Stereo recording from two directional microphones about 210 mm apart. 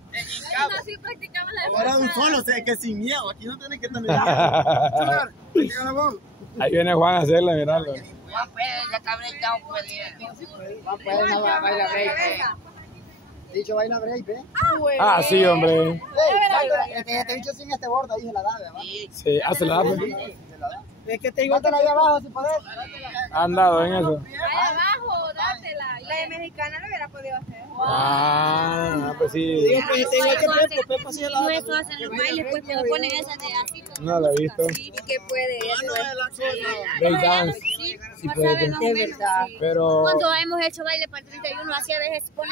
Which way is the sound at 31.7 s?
50° right (ahead or behind).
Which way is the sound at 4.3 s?
5° left (ahead or behind).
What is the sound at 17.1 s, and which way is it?
Speech, 15° left (ahead or behind).